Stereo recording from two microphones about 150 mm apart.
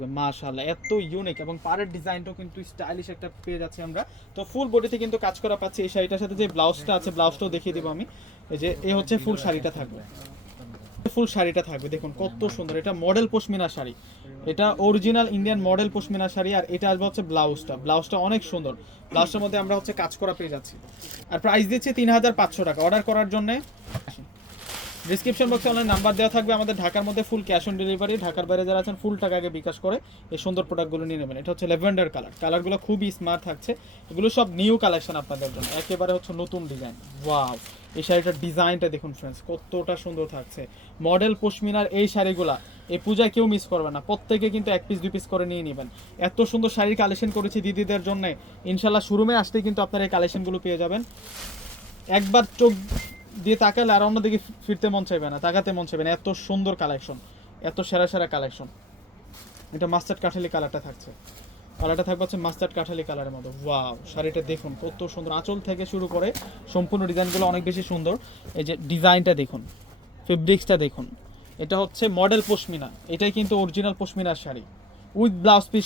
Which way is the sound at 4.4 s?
45° left (ahead or behind).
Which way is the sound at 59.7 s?
55° left (ahead or behind).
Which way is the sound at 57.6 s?
35° left (ahead or behind).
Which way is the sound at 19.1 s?
55° left (ahead or behind).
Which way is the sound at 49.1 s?
25° left (ahead or behind).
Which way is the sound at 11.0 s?
55° left (ahead or behind).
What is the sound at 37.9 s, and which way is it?
Speech, 45° left (ahead or behind).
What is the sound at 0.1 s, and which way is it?
Speech, 45° left (ahead or behind).